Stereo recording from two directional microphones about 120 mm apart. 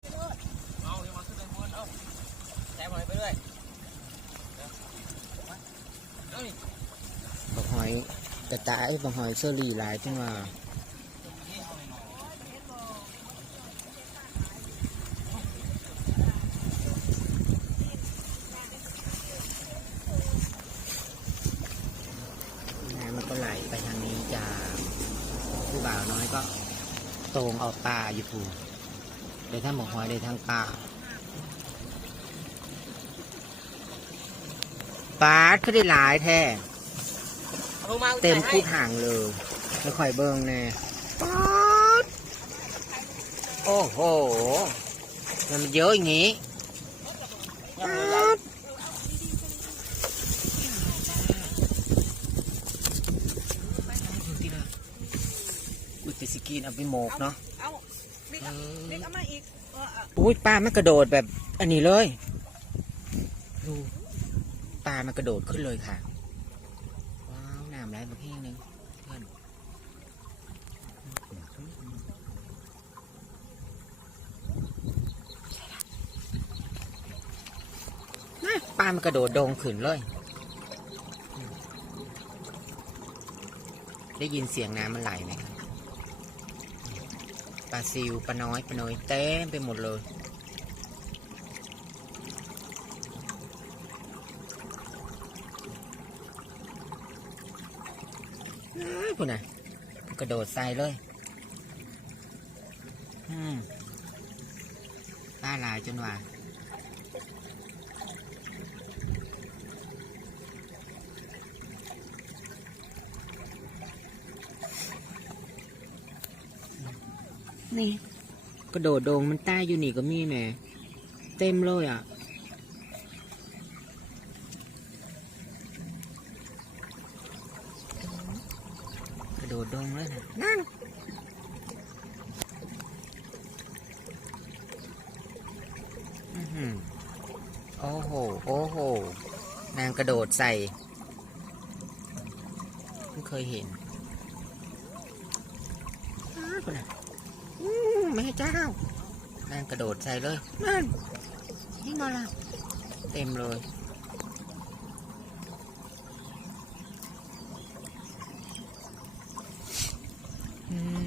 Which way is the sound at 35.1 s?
Centre (ahead or behind).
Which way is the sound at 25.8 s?
5° right (ahead or behind).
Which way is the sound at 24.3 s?
Centre (ahead or behind).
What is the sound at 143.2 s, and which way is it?
Speech, centre (ahead or behind).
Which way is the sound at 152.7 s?
Centre (ahead or behind).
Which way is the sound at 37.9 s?
5° right (ahead or behind).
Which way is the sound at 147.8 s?
5° right (ahead or behind).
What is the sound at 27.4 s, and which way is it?
Speech, 5° right (ahead or behind).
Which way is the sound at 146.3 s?
Centre (ahead or behind).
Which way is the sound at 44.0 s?
Centre (ahead or behind).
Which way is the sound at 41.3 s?
10° right (ahead or behind).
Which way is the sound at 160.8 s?
5° right (ahead or behind).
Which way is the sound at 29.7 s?
5° right (ahead or behind).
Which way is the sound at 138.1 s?
Centre (ahead or behind).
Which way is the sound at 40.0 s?
15° right (ahead or behind).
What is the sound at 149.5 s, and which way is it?
Speech, centre (ahead or behind).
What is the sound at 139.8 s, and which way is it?
Speech, centre (ahead or behind).